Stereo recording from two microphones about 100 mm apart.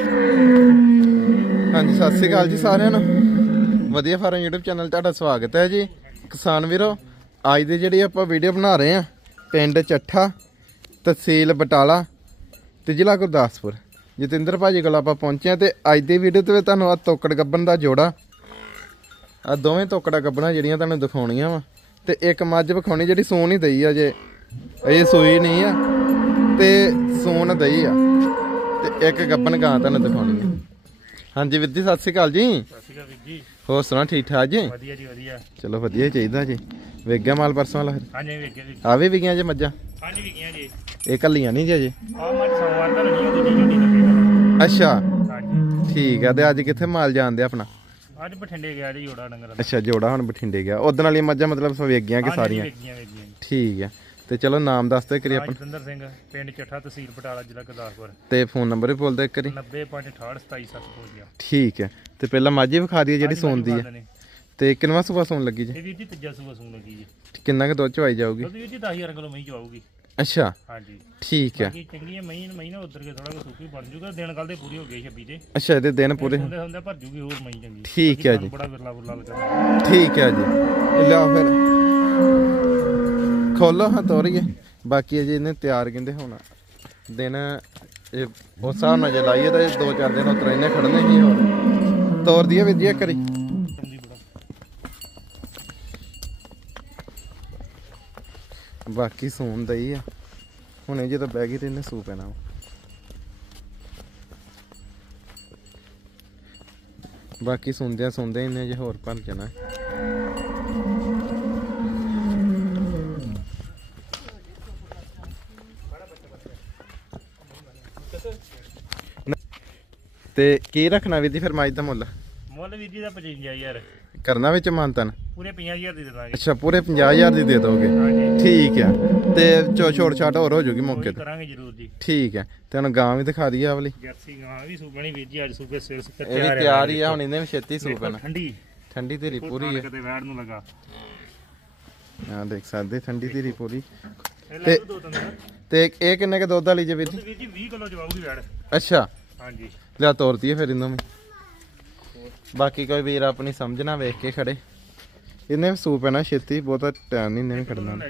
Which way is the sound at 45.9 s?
50° right (ahead or behind).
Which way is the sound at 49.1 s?
30° right (ahead or behind).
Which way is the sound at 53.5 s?
40° right (ahead or behind).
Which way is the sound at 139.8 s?
35° right (ahead or behind).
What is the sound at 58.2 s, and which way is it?
A man's voice, 45° right (ahead or behind).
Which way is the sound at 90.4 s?
40° right (ahead or behind).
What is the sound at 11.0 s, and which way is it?
Speech, 50° right (ahead or behind).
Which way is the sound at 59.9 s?
20° right (ahead or behind).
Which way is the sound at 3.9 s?
60° right (ahead or behind).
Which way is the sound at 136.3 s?
35° right (ahead or behind).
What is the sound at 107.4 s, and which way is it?
A man's voice, 40° right (ahead or behind).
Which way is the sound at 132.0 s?
50° right (ahead or behind).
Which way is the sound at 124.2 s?
50° right (ahead or behind).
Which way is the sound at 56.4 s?
20° right (ahead or behind).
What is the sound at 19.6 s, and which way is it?
Speech, 55° right (ahead or behind).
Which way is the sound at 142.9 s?
35° right (ahead or behind).